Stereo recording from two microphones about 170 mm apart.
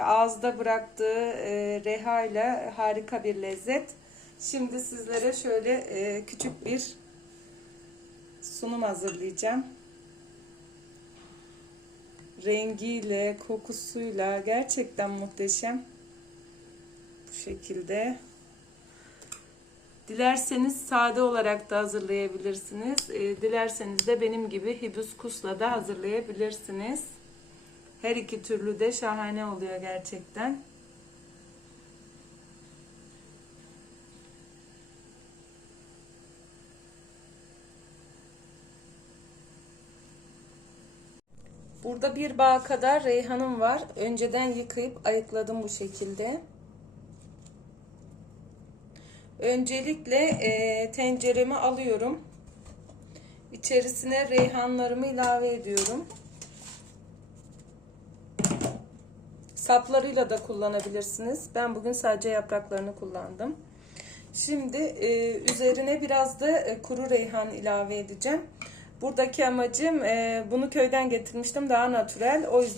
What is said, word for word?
Ağızda bıraktığı e, rehayla harika bir lezzet. Şimdi sizlere şöyle e, küçük bir sunum hazırlayacağım. Rengiyle, kokusuyla gerçekten muhteşem. Bu şekilde. Dilerseniz sade olarak da hazırlayabilirsiniz. E, dilerseniz de benim gibi hibiskusla da hazırlayabilirsiniz. Her iki türlü de şahane oluyor gerçekten. Burada bir bağ kadar reyhanım var. Önceden yıkayıp ayıkladım bu şekilde. Öncelikle e, tenceremi alıyorum. İçerisine reyhanlarımı ilave ediyorum. Saplarıyla da kullanabilirsiniz. Ben bugün sadece yapraklarını kullandım. Şimdi e, üzerine biraz da e, kuru reyhan ilave edeceğim. Buradaki amacım e, bunu köyden getirmiştim, daha natürel. O yüzden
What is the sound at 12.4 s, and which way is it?
Speech, 25° right (ahead or behind).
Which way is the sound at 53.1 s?
40° right (ahead or behind).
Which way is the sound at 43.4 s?
15° right (ahead or behind).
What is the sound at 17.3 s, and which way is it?
Speech, 50° right (ahead or behind).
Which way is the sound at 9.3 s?
35° right (ahead or behind).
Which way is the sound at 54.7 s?
30° right (ahead or behind).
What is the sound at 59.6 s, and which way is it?
Speech, 30° right (ahead or behind).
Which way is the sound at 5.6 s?
50° right (ahead or behind).